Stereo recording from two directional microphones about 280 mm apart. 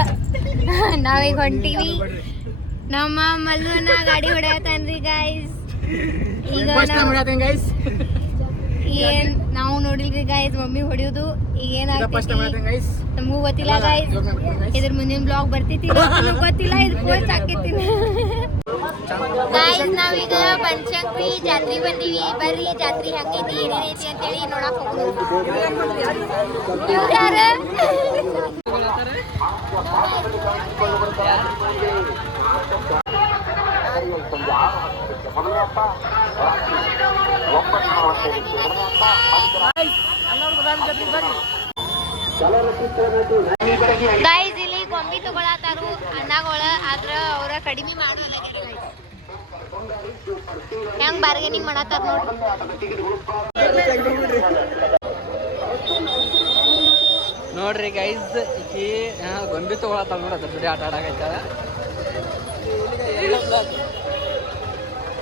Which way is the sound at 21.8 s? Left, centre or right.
Centre.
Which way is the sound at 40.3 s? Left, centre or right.
Centre.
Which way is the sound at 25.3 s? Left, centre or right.
Centre.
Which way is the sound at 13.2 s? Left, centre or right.
Centre.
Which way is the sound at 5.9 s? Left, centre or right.
Right.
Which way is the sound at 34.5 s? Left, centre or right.
Centre.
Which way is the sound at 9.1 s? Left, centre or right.
Centre.